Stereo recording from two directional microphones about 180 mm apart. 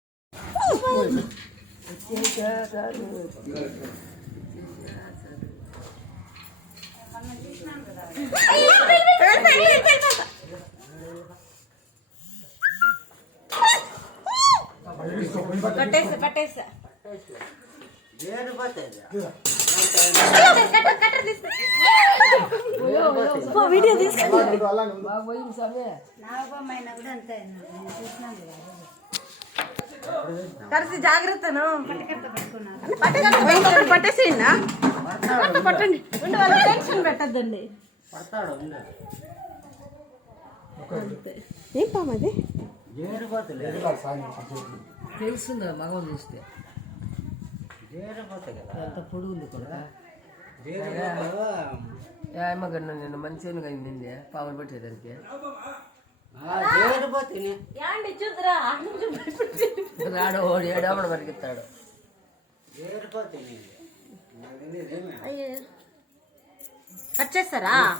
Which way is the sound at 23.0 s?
25° left (ahead or behind).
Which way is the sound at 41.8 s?
5° left (ahead or behind).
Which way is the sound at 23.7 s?
40° left (ahead or behind).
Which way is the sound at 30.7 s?
10° right (ahead or behind).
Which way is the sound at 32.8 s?
5° right (ahead or behind).